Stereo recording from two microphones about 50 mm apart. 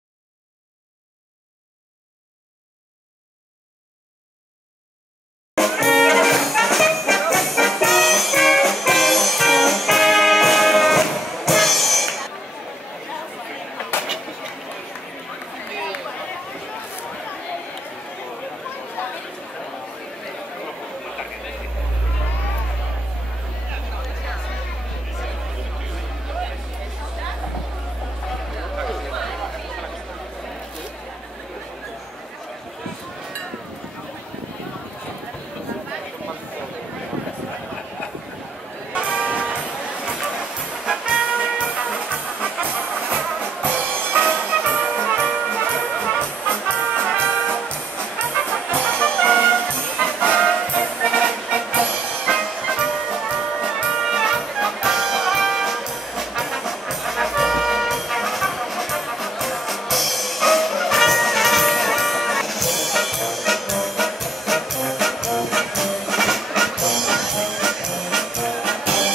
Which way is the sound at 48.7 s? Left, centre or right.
Left.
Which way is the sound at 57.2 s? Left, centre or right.
Centre.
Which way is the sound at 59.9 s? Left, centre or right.
Centre.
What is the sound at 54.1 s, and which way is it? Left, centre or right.
Music, centre.